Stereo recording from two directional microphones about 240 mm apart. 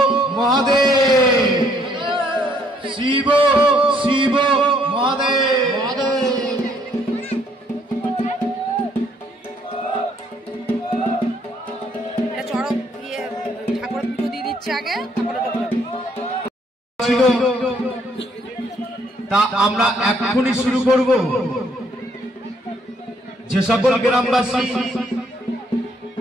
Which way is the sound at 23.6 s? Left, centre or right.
Centre.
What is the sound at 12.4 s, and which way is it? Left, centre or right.
Music, centre.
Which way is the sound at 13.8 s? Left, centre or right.
Centre.